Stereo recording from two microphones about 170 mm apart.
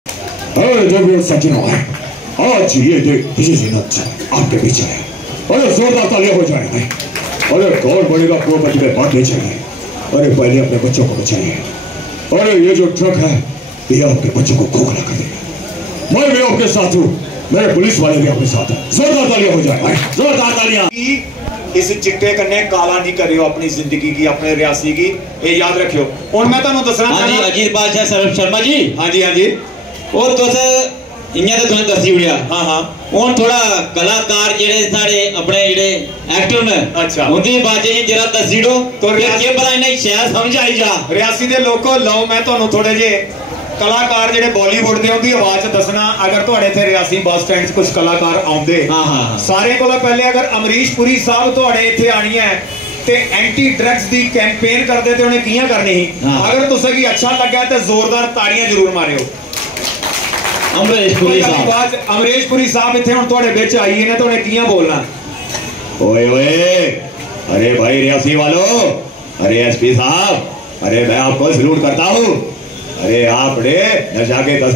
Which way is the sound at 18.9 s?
35° left (ahead or behind).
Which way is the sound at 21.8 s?
Centre (ahead or behind).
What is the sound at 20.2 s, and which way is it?
Speech, 60° left (ahead or behind).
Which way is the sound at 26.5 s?
Centre (ahead or behind).